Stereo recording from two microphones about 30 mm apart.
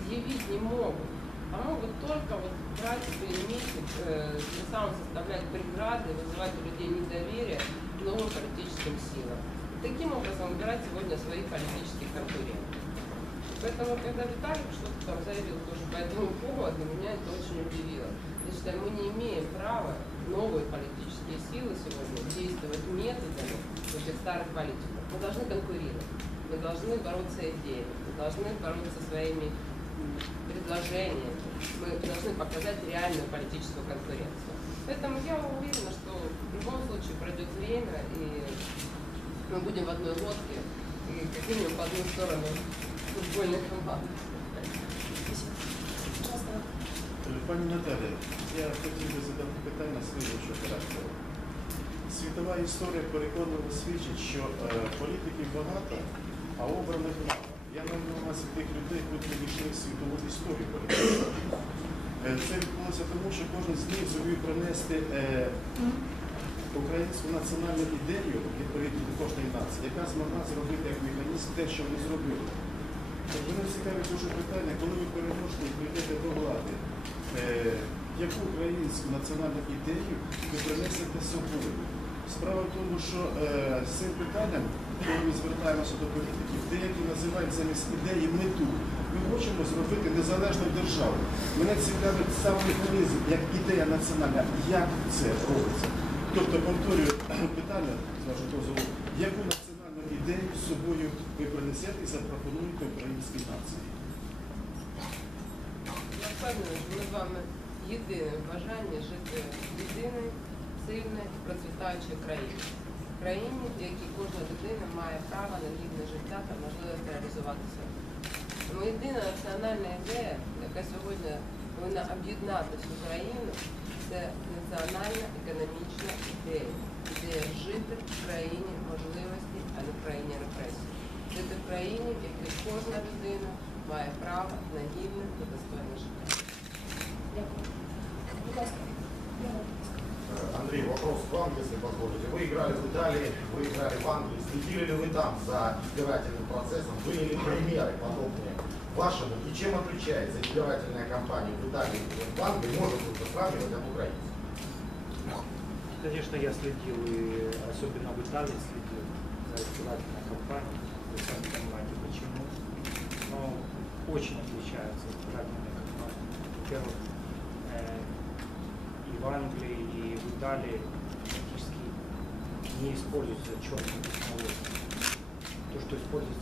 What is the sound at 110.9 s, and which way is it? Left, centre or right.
Speech, centre.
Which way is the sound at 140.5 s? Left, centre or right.
Centre.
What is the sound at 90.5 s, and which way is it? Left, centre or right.
Speech, centre.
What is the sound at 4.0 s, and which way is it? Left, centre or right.
Speech, centre.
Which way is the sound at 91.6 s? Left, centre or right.
Centre.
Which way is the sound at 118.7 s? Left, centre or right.
Centre.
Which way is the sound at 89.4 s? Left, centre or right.
Centre.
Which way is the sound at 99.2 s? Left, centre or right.
Right.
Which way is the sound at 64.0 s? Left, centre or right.
Centre.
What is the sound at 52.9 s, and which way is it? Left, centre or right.
Speech, centre.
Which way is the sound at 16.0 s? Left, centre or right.
Centre.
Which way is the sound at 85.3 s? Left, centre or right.
Right.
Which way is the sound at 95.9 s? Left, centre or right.
Centre.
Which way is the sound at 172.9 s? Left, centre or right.
Centre.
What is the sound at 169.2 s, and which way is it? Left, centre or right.
Speech, centre.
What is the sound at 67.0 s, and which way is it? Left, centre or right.
Speech, centre.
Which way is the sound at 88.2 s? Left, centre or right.
Centre.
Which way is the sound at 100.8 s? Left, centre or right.
Centre.